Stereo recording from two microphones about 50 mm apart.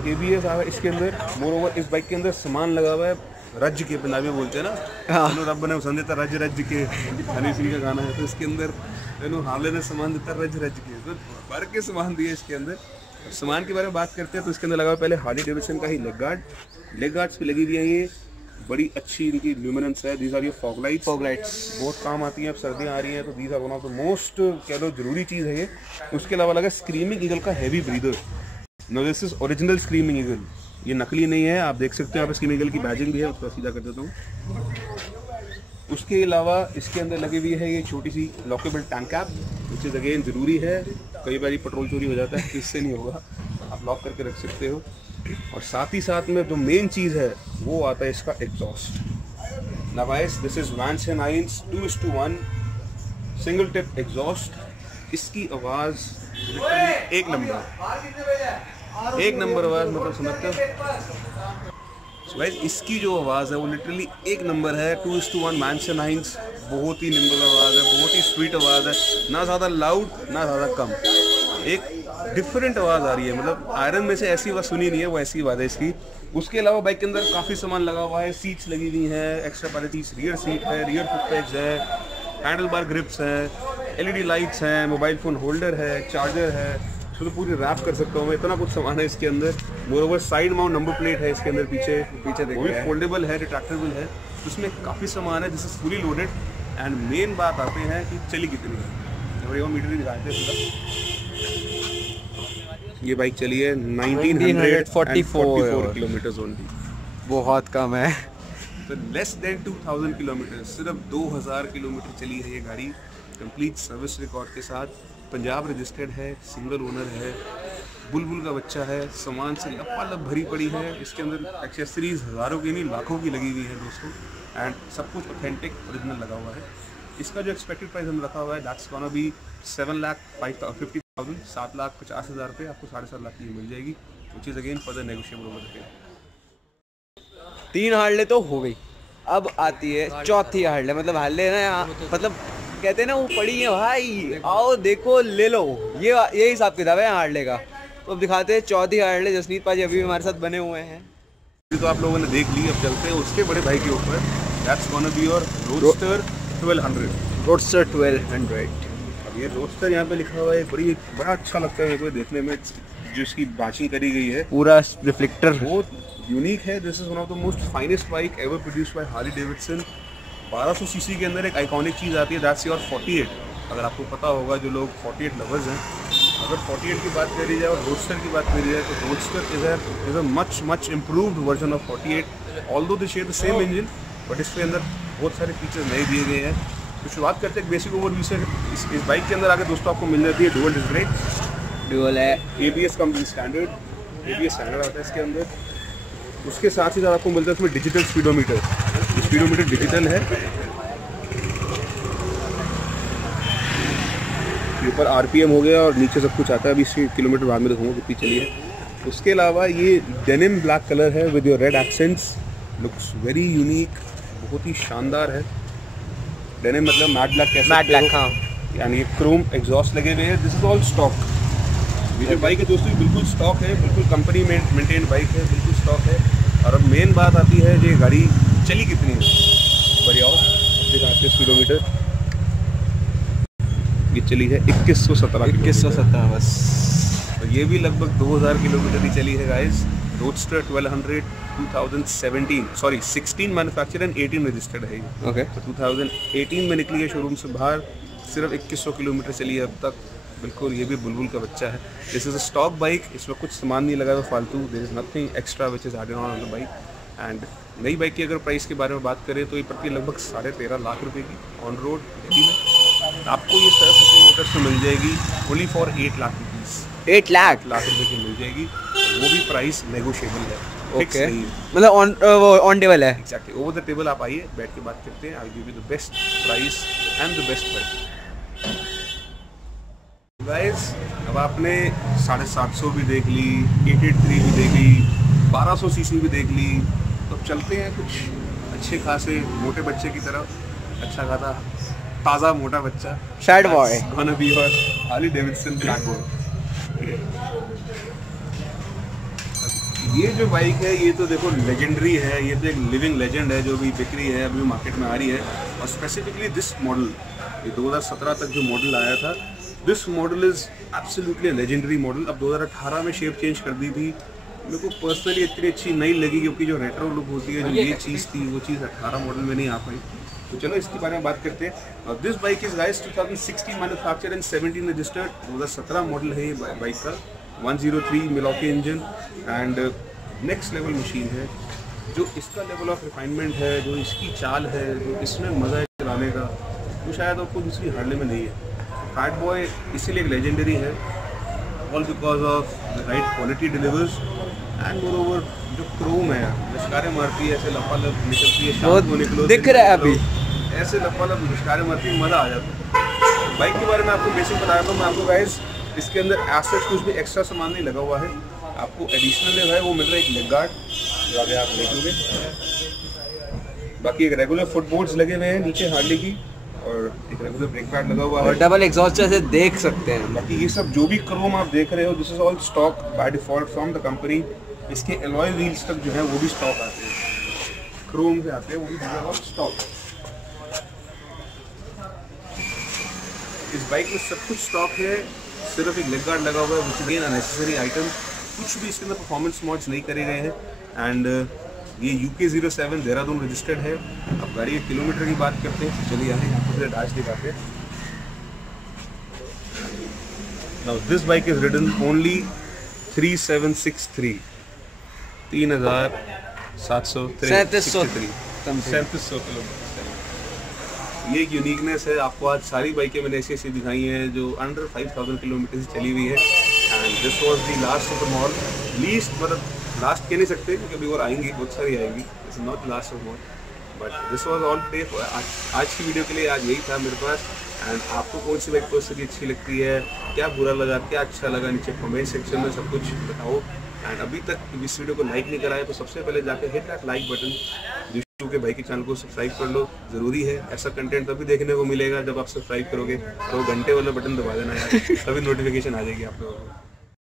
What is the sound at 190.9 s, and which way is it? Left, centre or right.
Speech, left.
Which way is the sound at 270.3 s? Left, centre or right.
Centre.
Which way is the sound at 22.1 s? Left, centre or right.
Left.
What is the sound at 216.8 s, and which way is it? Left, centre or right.
Speech, centre.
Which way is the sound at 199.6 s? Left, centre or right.
Right.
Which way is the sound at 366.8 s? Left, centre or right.
Centre.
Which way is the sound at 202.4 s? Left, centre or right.
Left.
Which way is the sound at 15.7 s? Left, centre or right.
Left.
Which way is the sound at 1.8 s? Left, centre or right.
Left.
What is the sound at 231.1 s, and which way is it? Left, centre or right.
Speech, left.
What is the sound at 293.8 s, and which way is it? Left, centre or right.
Speech, centre.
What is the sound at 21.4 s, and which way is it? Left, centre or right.
Speech, centre.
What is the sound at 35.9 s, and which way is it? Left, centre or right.
Speech, left.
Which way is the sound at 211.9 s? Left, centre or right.
Left.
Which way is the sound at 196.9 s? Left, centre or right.
Left.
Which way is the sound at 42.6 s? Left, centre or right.
Centre.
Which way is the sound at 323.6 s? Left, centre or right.
Left.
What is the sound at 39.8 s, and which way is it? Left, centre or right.
Speech, centre.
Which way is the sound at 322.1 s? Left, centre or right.
Centre.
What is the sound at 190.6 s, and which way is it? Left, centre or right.
Speech, centre.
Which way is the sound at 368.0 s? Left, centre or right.
Centre.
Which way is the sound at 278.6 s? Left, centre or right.
Centre.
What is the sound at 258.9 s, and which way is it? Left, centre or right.
Speech, centre.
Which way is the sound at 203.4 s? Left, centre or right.
Centre.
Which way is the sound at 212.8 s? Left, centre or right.
Left.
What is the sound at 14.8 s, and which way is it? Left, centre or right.
Speech, left.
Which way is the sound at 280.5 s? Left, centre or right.
Centre.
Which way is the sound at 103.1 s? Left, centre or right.
Centre.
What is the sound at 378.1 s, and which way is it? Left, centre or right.
Speech, centre.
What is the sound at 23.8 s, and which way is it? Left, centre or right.
Speech, left.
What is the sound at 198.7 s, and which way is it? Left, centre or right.
Vehicle, right.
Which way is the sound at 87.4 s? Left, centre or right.
Left.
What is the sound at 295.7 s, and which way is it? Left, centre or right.
Speech, centre.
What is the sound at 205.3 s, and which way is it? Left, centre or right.
Speech, left.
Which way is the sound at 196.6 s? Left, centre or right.
Left.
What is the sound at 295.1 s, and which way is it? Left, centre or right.
A man's voice, left.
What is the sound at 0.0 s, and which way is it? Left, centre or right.
Speech, centre.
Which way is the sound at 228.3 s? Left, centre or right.
Centre.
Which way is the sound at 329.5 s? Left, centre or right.
Centre.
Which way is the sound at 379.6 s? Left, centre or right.
Left.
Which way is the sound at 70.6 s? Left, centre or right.
Centre.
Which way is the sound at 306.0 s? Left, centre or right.
Centre.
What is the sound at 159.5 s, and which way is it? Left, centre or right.
Speech, centre.